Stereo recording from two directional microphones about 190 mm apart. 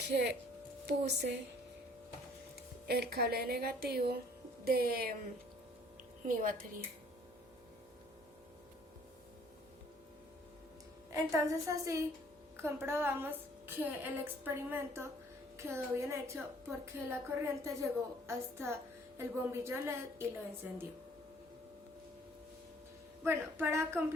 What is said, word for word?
que puse el cable negativo de mi batería. Entonces así comprobamos que el experimento quedó bien hecho porque la corriente llegó hasta el bombillo L E D y lo encendió. Bueno, para completar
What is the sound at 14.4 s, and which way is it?
A woman's voice, 10° right (ahead or behind).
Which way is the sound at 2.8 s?
55° right (ahead or behind).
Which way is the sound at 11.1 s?
15° right (ahead or behind).